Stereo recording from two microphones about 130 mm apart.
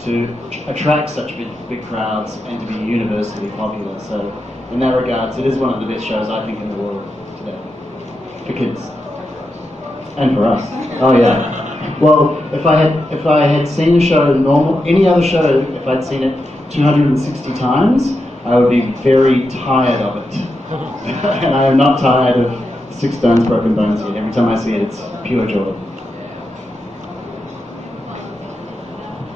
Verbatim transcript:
to attract such big, big crowds and to be universally popular. So in that regards, it is one of the best shows I think in the world today, for kids and for us. Oh yeah. Well, if I had if I had seen a show normal, any other show, if I'd seen it two hundred sixty times, I would be very tired of it. And I am not tired of Six Stones Broken Bones yet. Every time I see it, it's pure joy.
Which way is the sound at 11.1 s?
60° right (ahead or behind).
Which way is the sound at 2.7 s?
60° right (ahead or behind).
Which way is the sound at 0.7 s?
60° right (ahead or behind).